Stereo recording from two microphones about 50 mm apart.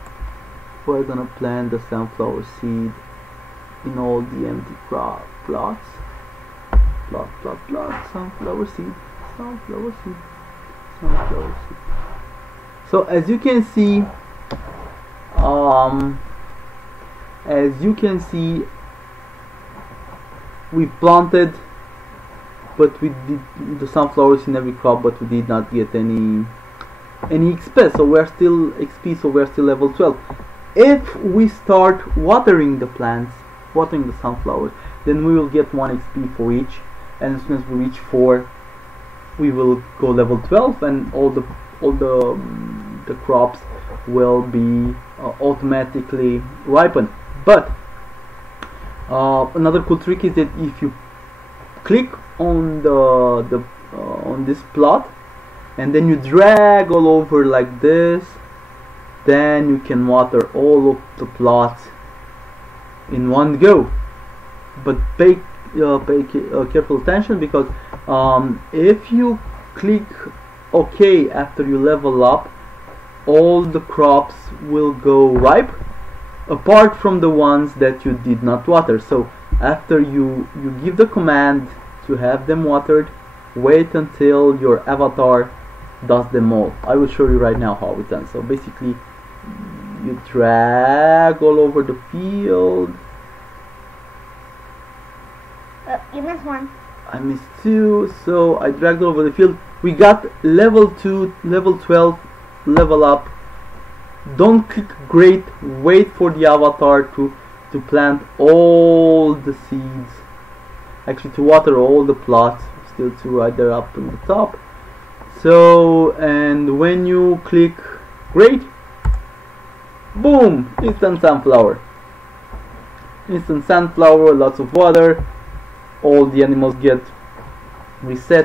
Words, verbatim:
We're gonna plant the sunflower seed in all the empty plots. Plot, plot, plot, sunflower seed, sunflower seed, sunflower seed. So as you can see, um, as you can see, we planted, but we did the sunflowers in every crop, but we did not get any any X P. So we're still X P. So we're still level twelve. If we start watering the plants, watering the sunflowers, then we will get one X P for each, and as soon as we reach four, we will go level twelve, and all the all the um, the crops will be uh, automatically ripened. But uh, another cool trick is that if you click on the the uh, on this plot and then you drag all over like this, then you can water all of the plots in one go. But pay uh, pay uh, careful attention, because um, if you click OK after you level up, all the crops will go ripe, apart from the ones that you did not water. So after you you give the command to have them watered, wait until your avatar does them all. I will show you right now how it's done. So basically, you drag all over the field. Uh, you missed one. I missed two, so I dragged all over the field. We got level two, level twelve, level up. Don't click great, wait for the avatar to, to plant all the seeds. Actually, to water all the plots, still to right there up in the top. So, and when you click great, boom, instant sunflower. Instant sunflower, lots of water, all the animals get reset.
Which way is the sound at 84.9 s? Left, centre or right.
Right.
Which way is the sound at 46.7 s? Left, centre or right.
Right.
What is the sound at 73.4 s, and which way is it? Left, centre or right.
Speech, right.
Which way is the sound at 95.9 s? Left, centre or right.
Right.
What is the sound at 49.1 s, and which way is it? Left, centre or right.
Speech, right.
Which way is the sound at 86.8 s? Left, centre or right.
Right.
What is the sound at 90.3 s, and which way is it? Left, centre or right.
Speech, centre.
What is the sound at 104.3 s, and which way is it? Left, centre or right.
Speech, centre.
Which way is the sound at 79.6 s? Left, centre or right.
Centre.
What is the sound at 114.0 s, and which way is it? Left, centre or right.
Speech, right.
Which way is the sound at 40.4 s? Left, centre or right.
Right.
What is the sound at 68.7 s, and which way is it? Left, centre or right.
Speech, centre.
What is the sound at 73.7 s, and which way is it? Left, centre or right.
Speech, right.